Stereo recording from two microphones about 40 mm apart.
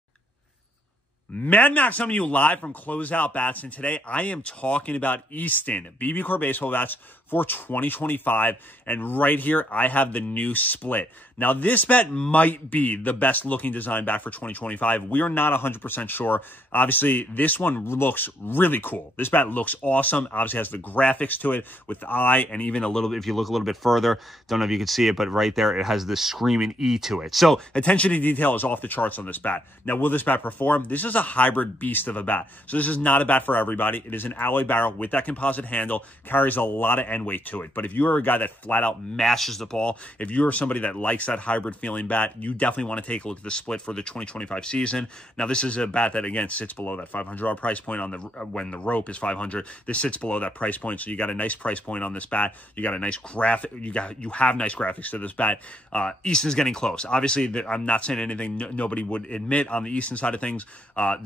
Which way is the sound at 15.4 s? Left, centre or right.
Left.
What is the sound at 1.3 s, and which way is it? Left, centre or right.
Speech, left.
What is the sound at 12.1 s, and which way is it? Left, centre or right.
Speech, left.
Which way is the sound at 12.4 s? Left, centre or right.
Left.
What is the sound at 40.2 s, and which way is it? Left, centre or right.
Speech, left.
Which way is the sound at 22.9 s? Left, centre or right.
Centre.